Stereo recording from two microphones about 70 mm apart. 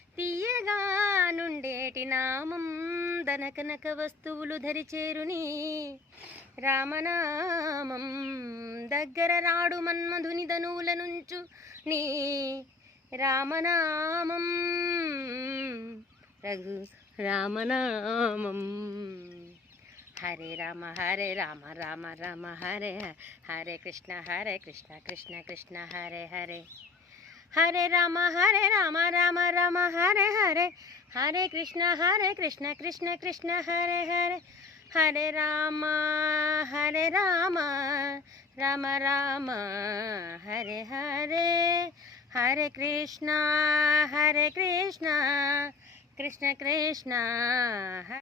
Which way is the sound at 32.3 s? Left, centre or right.
Right.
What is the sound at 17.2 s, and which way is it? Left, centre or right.
Speech, centre.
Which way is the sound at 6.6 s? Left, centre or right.
Right.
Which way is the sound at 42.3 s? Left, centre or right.
Right.